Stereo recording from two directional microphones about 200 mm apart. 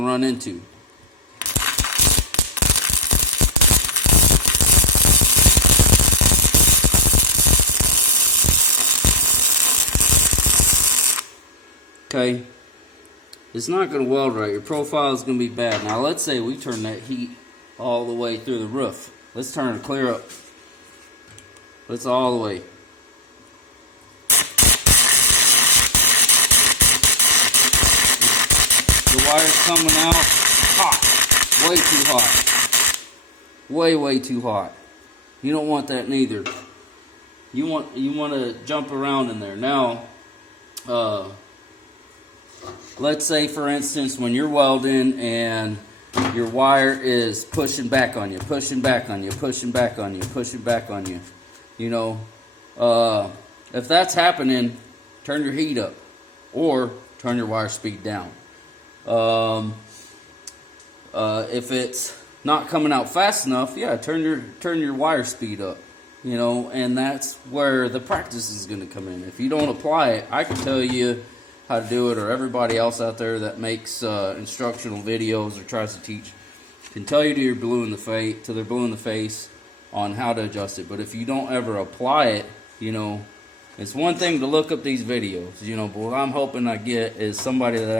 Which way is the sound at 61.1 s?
15° right (ahead or behind).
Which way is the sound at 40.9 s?
15° right (ahead or behind).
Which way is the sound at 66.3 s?
10° right (ahead or behind).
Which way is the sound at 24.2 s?
10° right (ahead or behind).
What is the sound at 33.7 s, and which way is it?
Speech, 10° right (ahead or behind).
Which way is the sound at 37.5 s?
25° right (ahead or behind).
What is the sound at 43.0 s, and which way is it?
Speech, 5° right (ahead or behind).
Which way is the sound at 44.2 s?
15° right (ahead or behind).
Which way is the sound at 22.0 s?
5° right (ahead or behind).